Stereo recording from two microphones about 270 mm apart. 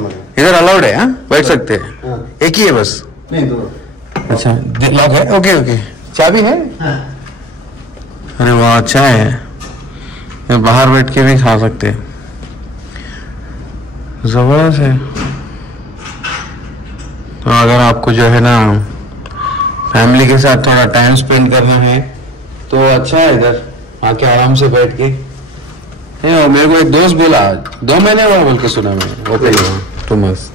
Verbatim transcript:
इधर अलाउड है? बैठ सकते हैं? एक ही है बस? नहीं दो। अच्छा लॉक है? Okay okay. चाबी है? अरे वाह अच्छा है, बाहर बैठ के भी खा सकते हैं, जबरदस्त है। तो अगर आपको जो है ना फैमिली के साथ थोड़ा टाइम स्पेंड करना है तो अच्छा है, इधर आके आराम से बैठ के। मेरे को एक दोस्त बोला दो महीने हुआ बोल के सुना मैं, ओके तो मस्त।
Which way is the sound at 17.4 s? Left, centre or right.
Centre.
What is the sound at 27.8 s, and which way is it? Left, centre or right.
A man's voice, centre.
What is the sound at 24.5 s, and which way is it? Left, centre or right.
A man's voice, right.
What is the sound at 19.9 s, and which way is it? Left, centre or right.
A man's voice, centre.